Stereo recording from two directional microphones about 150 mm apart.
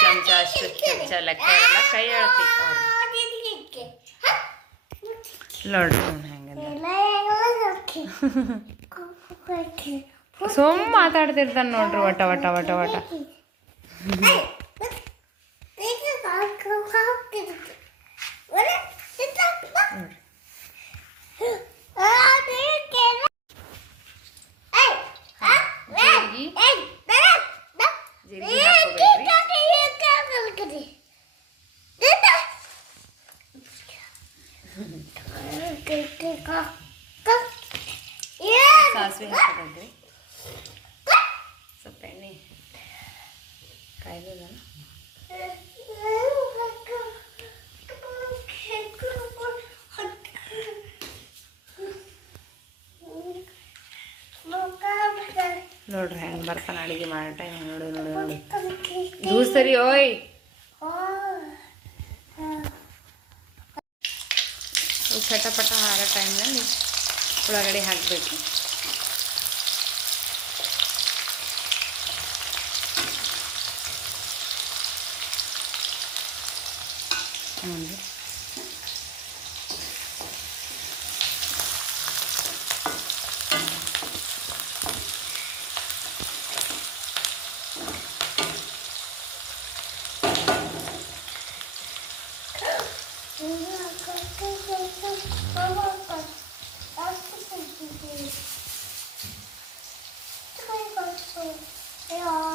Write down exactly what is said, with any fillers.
ಚಮಚ ಅಷ್ಟು ಚಮಚ ಲೆಕ್ಕ ಇರಲ್ಲ, ಕೈ ಹೇಳ್ತಿ ನೋಡ್ರಿ ಹೆಂಗಂದ ಸುಮ್ಮ ಮಾತಾಡ್ತಿರ್ತಾನೆ ನೋಡ್ರಿ ವಟ ವಟ ವಟ ವಟ. ಸಾಸಿವೆ ಹಾಕೋದ್ರಿ, ಸ್ವಲ್ಪ ಎಣ್ಣೆ ಕಾಯ್ದದ ನೋಡ್ರಿ ಹೆಂಗೆ ಬರ್ತಾನೆ ಅಡುಗೆ ಮಾಡೋ ಟೈಮ್. ನೋಡಿ ನೋಡಿ ನೋಡಿ ದೂಸರಿ ಓಯ್ ಚಟಪಟ ಹಾರೋ ಟೈಮ್ನಲ್ಲಿ ಒಳಗಡೆ ಹಾಕಬೇಕು. ನೋಡಿ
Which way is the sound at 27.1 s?
45° left (ahead or behind).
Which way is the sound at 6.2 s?
15° right (ahead or behind).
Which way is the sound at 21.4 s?
35° left (ahead or behind).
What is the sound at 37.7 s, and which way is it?
Frying, 5° left (ahead or behind).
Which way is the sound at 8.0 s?
10° right (ahead or behind).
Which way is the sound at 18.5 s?
35° left (ahead or behind).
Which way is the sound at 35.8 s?
5° left (ahead or behind).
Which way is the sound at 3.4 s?
55° left (ahead or behind).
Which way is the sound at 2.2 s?
50° left (ahead or behind).